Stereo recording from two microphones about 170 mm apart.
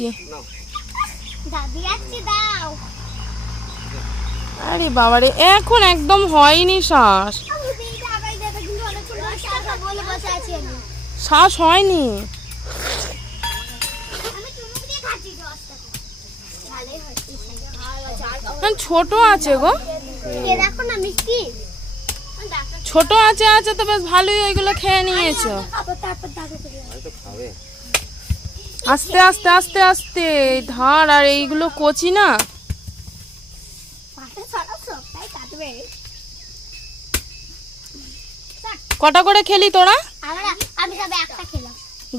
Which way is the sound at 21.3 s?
30° right (ahead or behind).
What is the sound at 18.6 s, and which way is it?
Speech, centre (ahead or behind).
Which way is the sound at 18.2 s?
25° right (ahead or behind).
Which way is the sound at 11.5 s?
5° left (ahead or behind).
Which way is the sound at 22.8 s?
Centre (ahead or behind).